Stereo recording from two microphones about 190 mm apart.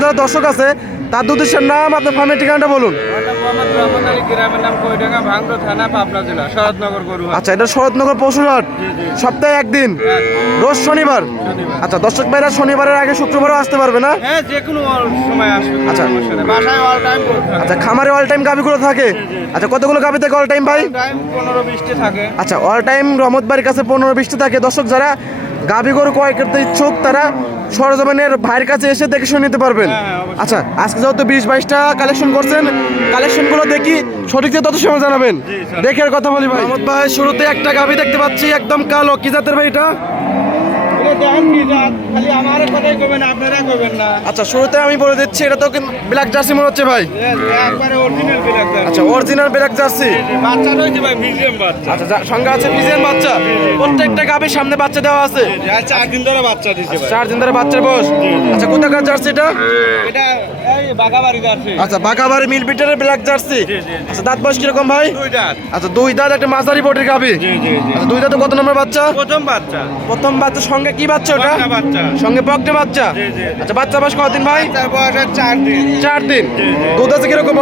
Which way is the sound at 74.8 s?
15° right (ahead or behind).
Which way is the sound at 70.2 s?
10° left (ahead or behind).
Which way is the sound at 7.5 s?
Centre (ahead or behind).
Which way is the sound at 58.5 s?
10° right (ahead or behind).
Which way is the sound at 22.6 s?
5° right (ahead or behind).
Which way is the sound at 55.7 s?
40° right (ahead or behind).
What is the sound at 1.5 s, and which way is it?
A man's voice, 5° right (ahead or behind).